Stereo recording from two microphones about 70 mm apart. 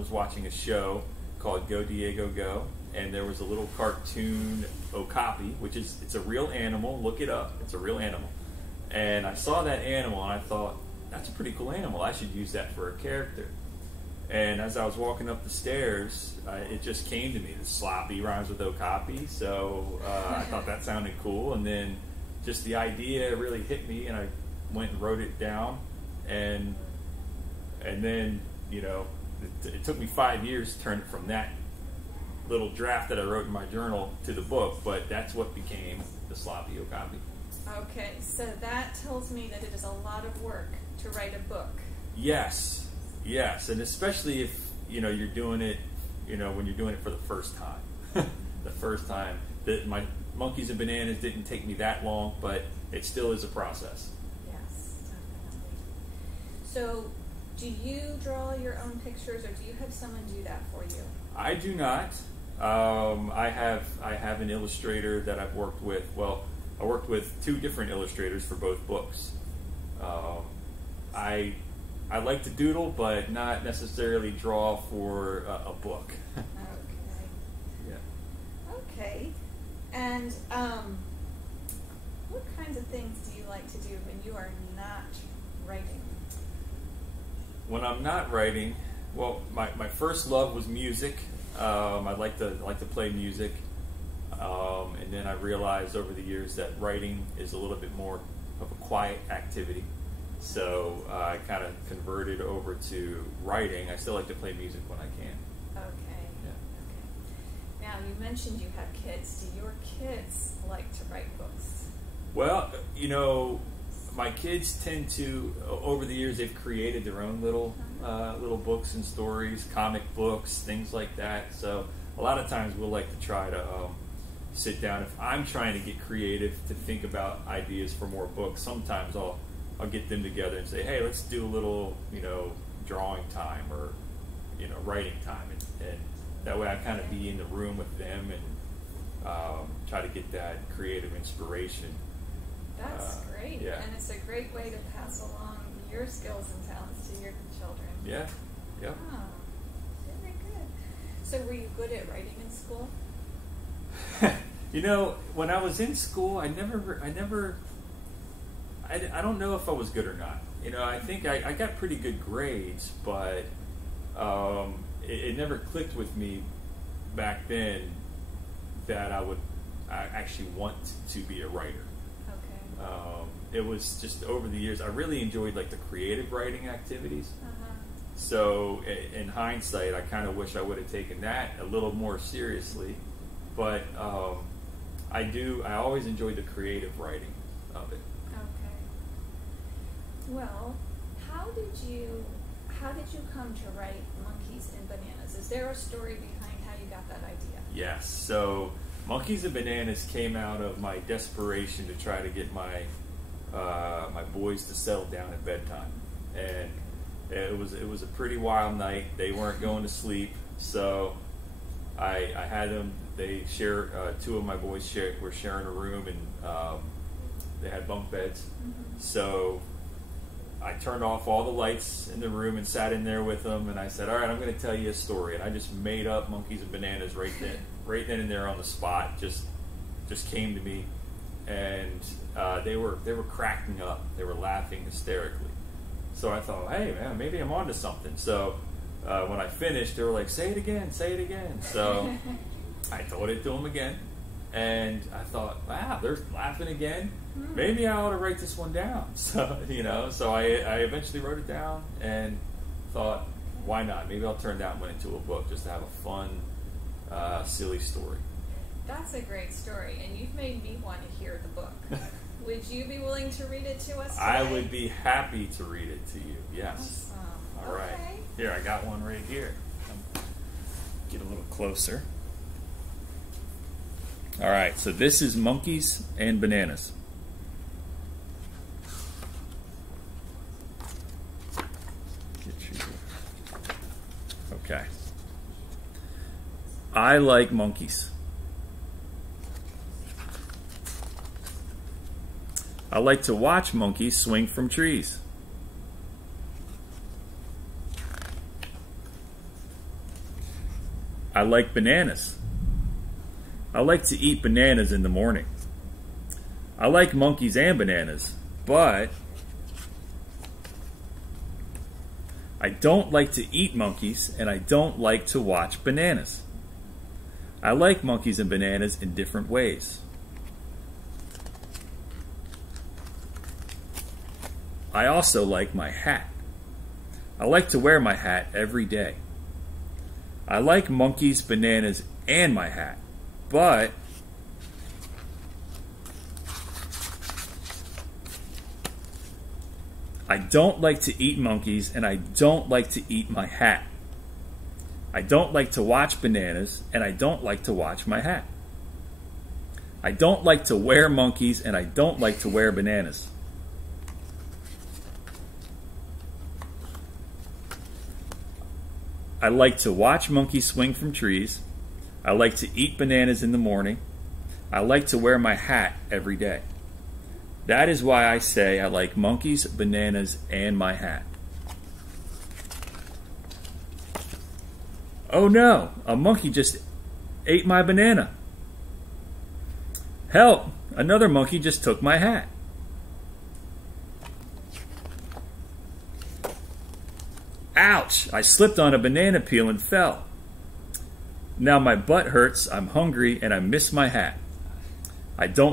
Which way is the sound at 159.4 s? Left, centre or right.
Centre.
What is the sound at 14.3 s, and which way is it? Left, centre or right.
Speech, right.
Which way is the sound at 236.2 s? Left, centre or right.
Centre.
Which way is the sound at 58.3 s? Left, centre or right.
Centre.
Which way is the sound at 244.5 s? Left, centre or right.
Right.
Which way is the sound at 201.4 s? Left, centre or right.
Right.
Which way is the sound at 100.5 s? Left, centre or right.
Centre.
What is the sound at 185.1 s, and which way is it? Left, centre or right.
Speech, centre.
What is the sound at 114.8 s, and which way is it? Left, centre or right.
Speech, right.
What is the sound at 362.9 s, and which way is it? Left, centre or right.
Speech, right.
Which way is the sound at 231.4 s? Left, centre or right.
Right.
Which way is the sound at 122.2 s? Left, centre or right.
Right.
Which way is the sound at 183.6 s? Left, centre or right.
Centre.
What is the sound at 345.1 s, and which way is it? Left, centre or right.
Speech, right.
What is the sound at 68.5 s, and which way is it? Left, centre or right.
Speech, centre.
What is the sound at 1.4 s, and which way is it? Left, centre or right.
Speech, right.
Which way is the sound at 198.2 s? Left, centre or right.
Centre.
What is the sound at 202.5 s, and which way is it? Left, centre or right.
Speech, centre.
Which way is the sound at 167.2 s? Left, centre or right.
Right.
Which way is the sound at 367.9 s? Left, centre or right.
Centre.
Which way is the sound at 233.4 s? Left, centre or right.
Centre.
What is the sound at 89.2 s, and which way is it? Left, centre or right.
A man's voice, right.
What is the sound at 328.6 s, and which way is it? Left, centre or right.
Speech, right.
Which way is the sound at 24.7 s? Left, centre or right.
Right.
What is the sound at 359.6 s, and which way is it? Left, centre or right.
A man's voice, right.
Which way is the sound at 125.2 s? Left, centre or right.
Right.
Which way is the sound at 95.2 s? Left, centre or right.
Centre.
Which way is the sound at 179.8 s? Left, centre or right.
Centre.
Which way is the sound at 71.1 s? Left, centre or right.
Centre.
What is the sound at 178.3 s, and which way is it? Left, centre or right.
Speech, right.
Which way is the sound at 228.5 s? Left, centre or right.
Right.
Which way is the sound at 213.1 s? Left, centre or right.
Centre.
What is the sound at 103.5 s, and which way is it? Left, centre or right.
Speech, right.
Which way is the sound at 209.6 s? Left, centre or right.
Right.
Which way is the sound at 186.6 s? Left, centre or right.
Centre.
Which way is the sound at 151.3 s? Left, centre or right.
Centre.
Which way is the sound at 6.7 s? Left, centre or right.
Centre.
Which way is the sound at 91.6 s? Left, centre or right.
Centre.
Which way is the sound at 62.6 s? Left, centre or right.
Centre.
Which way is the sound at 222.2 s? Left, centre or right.
Right.